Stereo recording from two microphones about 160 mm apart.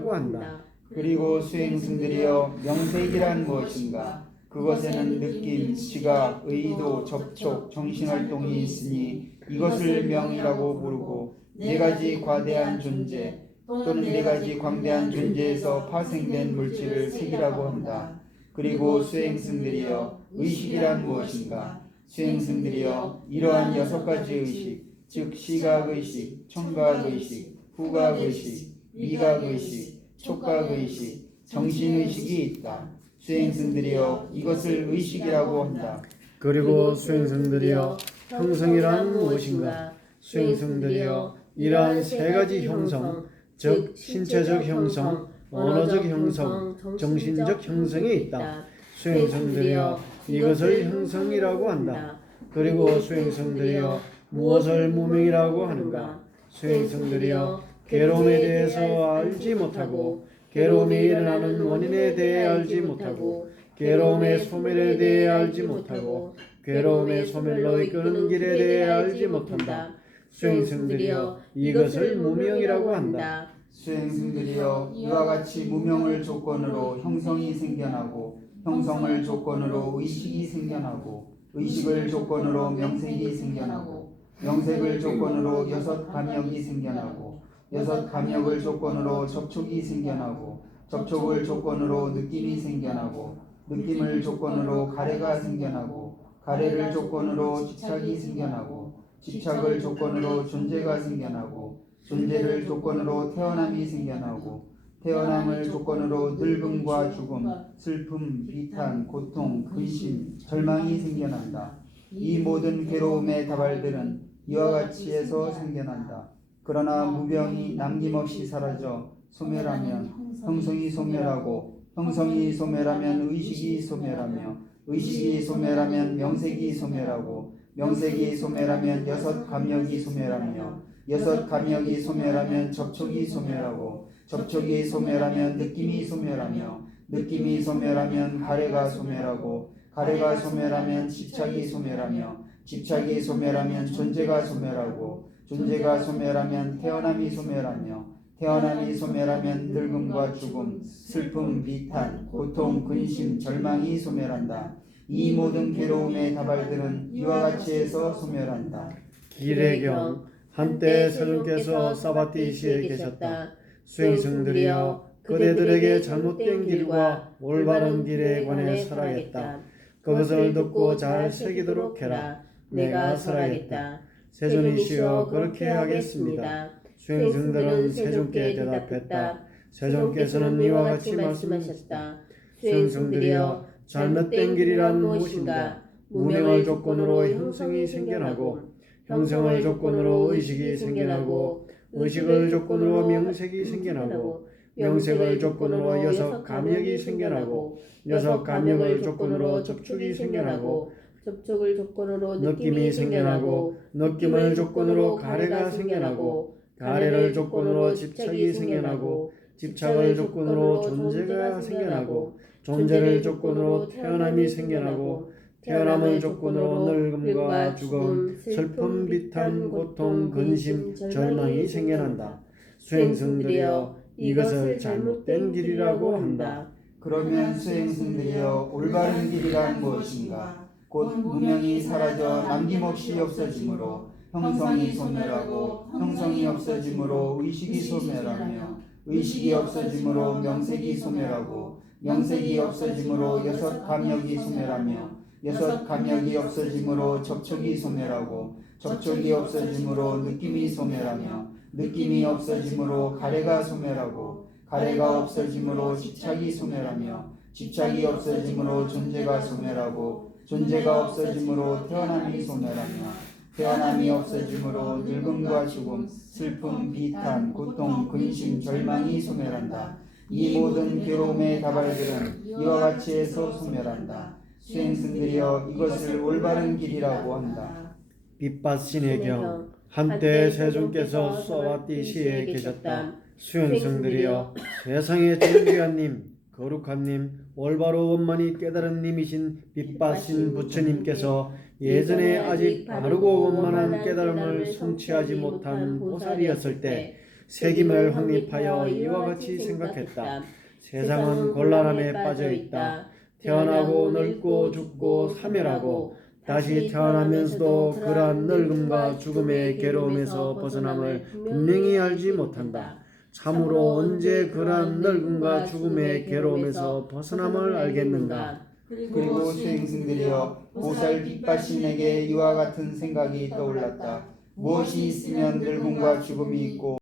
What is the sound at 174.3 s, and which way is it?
Speech, 15° right (ahead or behind).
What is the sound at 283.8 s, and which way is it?
Speech, 10° right (ahead or behind).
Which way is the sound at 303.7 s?
10° right (ahead or behind).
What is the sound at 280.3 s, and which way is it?
Speech, 10° right (ahead or behind).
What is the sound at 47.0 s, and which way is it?
A man's voice, 5° right (ahead or behind).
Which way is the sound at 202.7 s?
15° right (ahead or behind).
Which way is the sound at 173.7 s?
5° left (ahead or behind).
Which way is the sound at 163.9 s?
15° right (ahead or behind).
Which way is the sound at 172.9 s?
5° left (ahead or behind).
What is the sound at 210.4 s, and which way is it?
Speech, 15° right (ahead or behind).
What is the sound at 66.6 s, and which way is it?
Speech, 10° right (ahead or behind).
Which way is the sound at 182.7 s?
15° right (ahead or behind).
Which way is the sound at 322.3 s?
15° left (ahead or behind).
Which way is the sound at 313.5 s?
15° right (ahead or behind).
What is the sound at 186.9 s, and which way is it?
Speech, 15° right (ahead or behind).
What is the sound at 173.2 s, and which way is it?
Speech, 15° right (ahead or behind).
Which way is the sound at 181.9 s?
5° left (ahead or behind).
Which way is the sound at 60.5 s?
5° right (ahead or behind).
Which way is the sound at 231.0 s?
20° left (ahead or behind).